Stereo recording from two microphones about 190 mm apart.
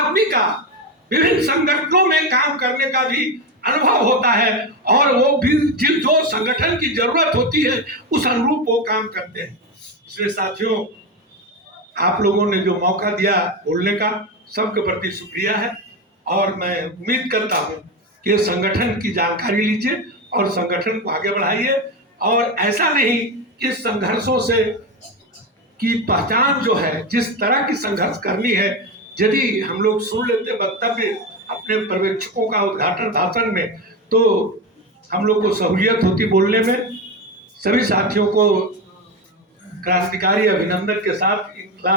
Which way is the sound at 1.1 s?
60° right (ahead or behind).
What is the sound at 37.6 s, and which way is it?
A man's voice, 55° right (ahead or behind).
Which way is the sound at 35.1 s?
50° right (ahead or behind).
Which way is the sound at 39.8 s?
55° right (ahead or behind).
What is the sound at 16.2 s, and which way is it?
A man's voice, 55° right (ahead or behind).